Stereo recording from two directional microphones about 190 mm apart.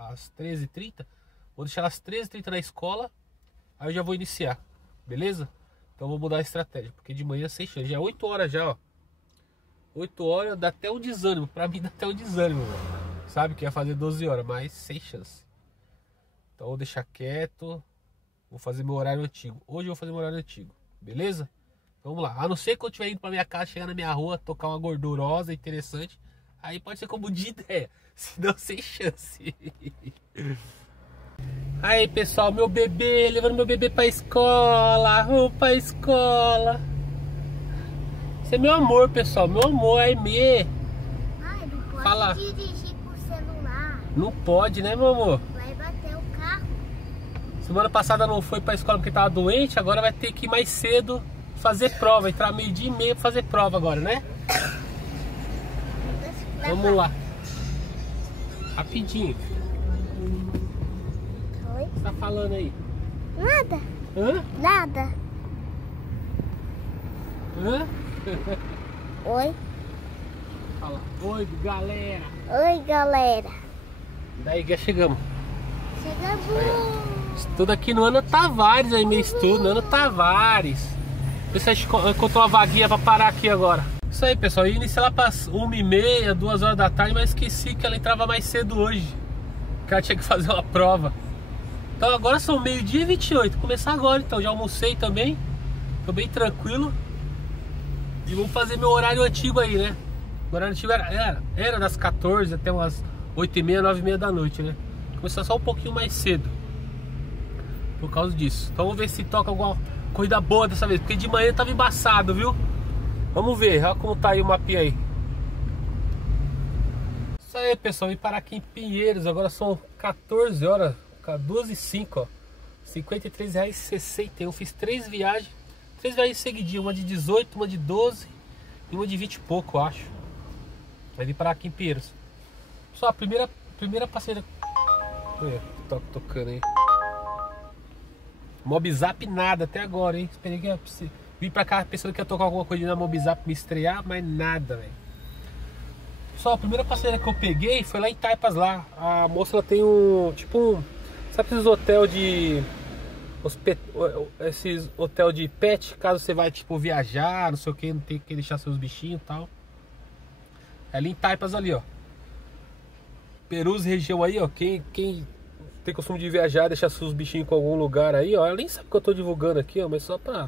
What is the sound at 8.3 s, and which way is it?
Speech, 10° right (ahead or behind).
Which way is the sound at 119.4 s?
15° right (ahead or behind).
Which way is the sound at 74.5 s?
50° left (ahead or behind).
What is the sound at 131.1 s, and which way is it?
Speech, 10° left (ahead or behind).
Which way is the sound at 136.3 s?
5° right (ahead or behind).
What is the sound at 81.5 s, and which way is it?
Speech, 50° right (ahead or behind).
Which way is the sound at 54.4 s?
10° right (ahead or behind).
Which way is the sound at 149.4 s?
30° right (ahead or behind).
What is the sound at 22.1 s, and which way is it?
Speech, centre (ahead or behind).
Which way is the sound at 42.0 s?
20° left (ahead or behind).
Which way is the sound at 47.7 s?
5° left (ahead or behind).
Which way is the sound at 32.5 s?
10° left (ahead or behind).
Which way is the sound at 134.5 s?
35° left (ahead or behind).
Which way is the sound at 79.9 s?
10° left (ahead or behind).